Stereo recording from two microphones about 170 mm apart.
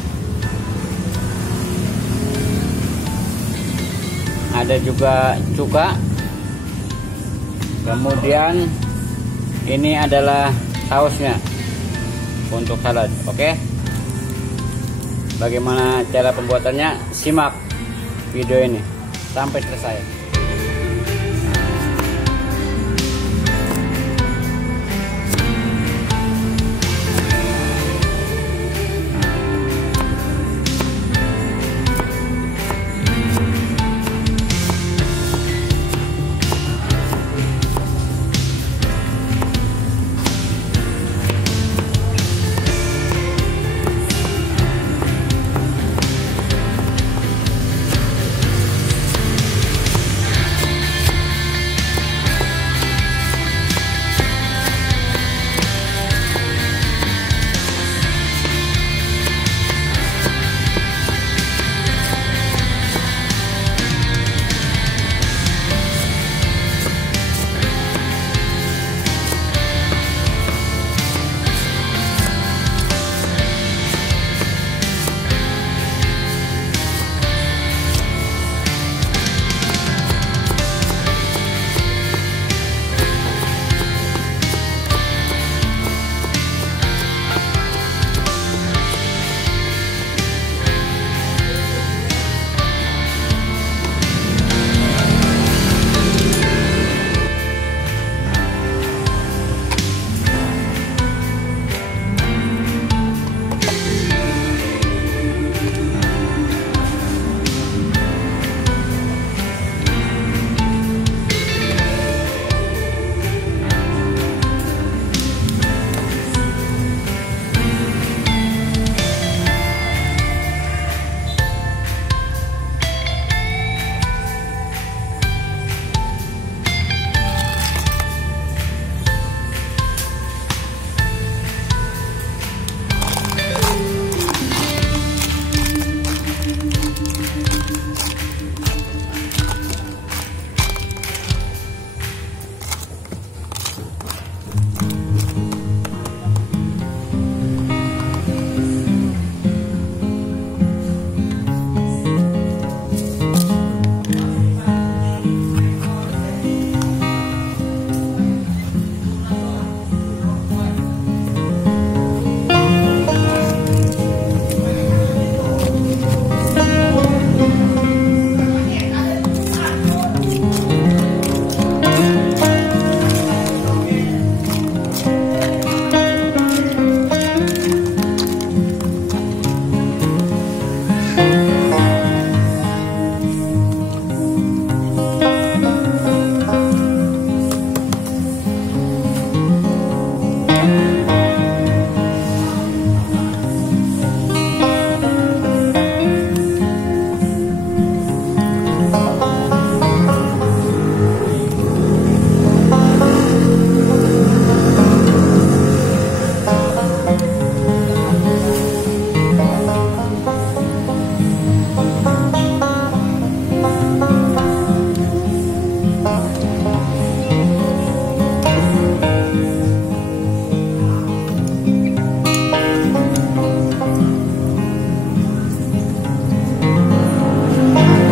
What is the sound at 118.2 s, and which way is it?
Music, centre (ahead or behind).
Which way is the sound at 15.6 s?
10° right (ahead or behind).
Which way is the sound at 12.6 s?
10° right (ahead or behind).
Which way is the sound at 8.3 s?
20° right (ahead or behind).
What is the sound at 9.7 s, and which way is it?
Speech, 10° right (ahead or behind).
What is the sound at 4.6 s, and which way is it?
Speech, 10° right (ahead or behind).